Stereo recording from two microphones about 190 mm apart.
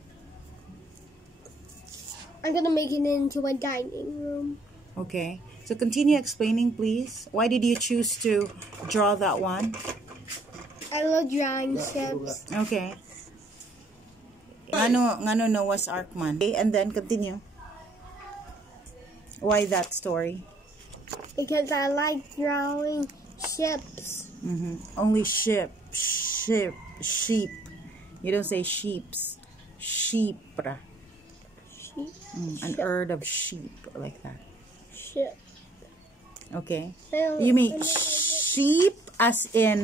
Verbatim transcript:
I'm gonna make it into a dining room. Okay. So continue explaining, please. Why did you choose to draw that one? I love drawing ships. Okay. Ngano, ngano Noah's Ark man. Okay, and then continue. Why that story? Because I like drawing ships. Mm-hmm. Only ship, ship, sheep. You don't say sheeps. Sheep. Sheep. Mm, an herd of sheep, like that. Ship. Okay. You mean sheep as in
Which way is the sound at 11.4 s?
15° left (ahead or behind).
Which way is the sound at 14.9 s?
5° right (ahead or behind).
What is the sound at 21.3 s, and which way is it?
A child's voice, 15° left (ahead or behind).